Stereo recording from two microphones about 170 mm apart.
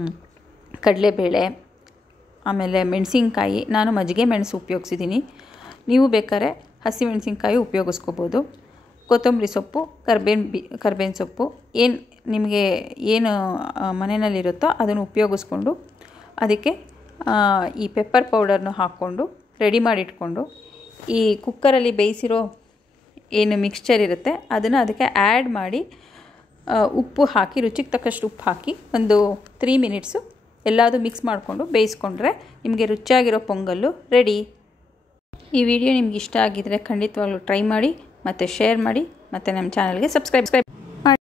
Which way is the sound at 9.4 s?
5° right (ahead or behind).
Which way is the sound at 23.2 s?
Centre (ahead or behind).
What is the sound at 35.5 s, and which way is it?
A woman's voice, 5° left (ahead or behind).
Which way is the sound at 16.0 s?
5° right (ahead or behind).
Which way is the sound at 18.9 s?
30° left (ahead or behind).